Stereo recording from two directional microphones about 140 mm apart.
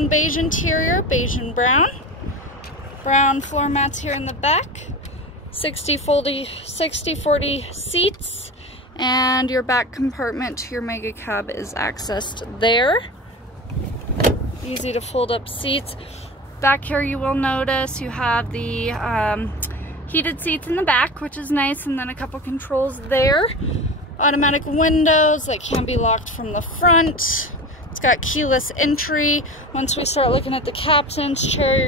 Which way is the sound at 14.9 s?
50° left (ahead or behind).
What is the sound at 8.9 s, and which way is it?
Speech, 30° left (ahead or behind).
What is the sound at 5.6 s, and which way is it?
Speech, 45° left (ahead or behind).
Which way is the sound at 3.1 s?
60° left (ahead or behind).